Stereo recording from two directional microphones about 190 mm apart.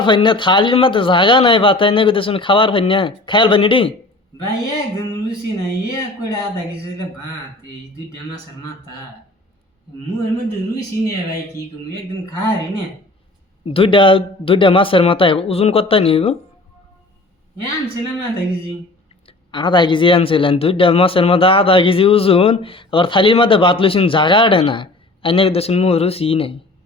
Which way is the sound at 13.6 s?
30° left (ahead or behind).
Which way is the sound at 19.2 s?
25° left (ahead or behind).